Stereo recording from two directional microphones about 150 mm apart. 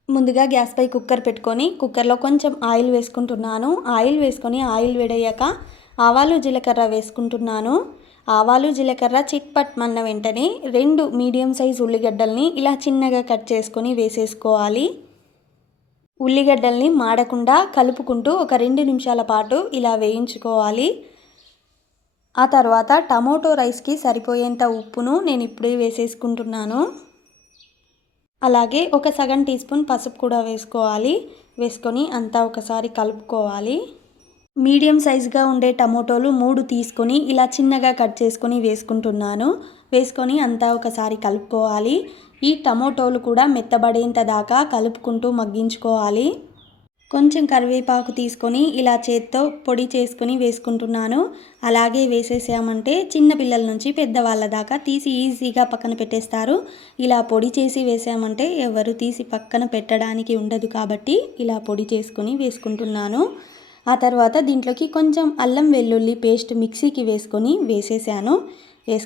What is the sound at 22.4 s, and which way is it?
A woman's voice, 25° left (ahead or behind).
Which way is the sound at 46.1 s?
40° left (ahead or behind).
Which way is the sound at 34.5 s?
50° left (ahead or behind).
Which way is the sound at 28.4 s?
40° left (ahead or behind).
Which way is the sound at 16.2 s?
45° left (ahead or behind).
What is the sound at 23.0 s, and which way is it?
Speech, 20° left (ahead or behind).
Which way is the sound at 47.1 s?
50° left (ahead or behind).